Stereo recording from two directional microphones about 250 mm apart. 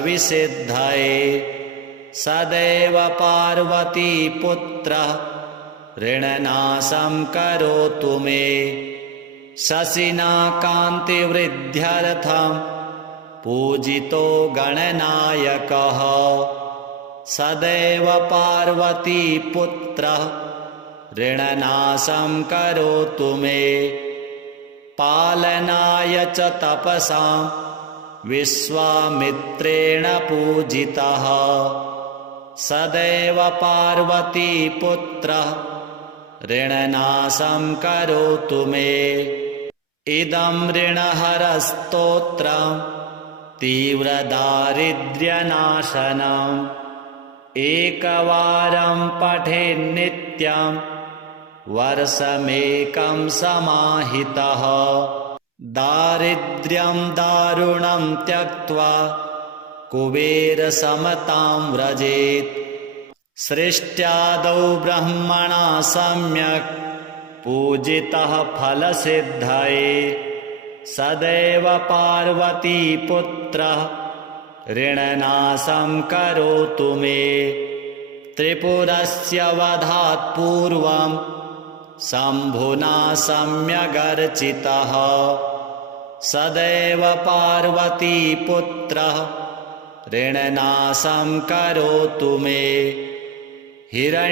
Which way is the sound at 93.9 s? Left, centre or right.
Right.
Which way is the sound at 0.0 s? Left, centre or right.
Right.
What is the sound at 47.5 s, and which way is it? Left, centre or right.
Mantra, right.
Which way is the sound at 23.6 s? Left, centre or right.
Right.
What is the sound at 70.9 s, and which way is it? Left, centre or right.
Mantra, right.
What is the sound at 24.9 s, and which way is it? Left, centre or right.
Mantra, right.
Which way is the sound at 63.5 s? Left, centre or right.
Right.